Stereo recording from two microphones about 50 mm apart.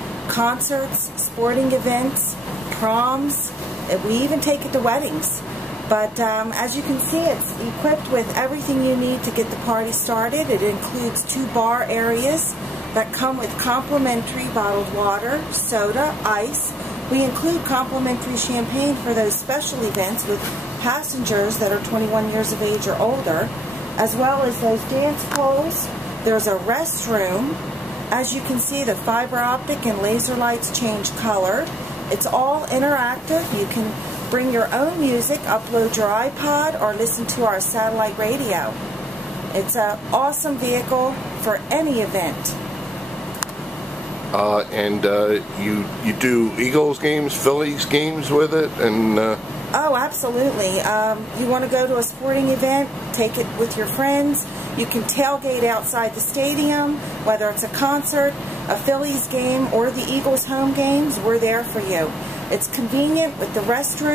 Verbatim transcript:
concerts, sporting events, proms. We even take it to weddings. But um, as you can see, it's equipped with everything you need to get the party started. It includes two bar areas that come with complimentary bottled water, soda, ice. We include complimentary champagne for those special events with passengers that are twenty-one years of age or older, as well as those dance poles. There's a restroom. As you can see, the fiber optic and laser lights change color. It's all interactive. You can bring your own music, upload your iPod, or listen to our satellite radio. It's an awesome vehicle for any event. Uh, and uh, you you do Eagles games, Phillies games with it, and uh... oh, absolutely. Um, you want to go to a sporting event, take it with your friends. You can tailgate outside the stadium, whether it's a concert, a Phillies game, or the Eagles home games. We're there for you. It's convenient with the restroom.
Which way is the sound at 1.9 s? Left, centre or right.
Right.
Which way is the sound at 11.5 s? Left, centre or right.
Right.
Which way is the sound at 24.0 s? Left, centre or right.
Right.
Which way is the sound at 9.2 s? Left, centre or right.
Right.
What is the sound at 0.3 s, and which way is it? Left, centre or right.
Speech, right.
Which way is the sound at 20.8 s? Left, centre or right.
Right.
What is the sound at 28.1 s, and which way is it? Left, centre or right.
A woman's voice, right.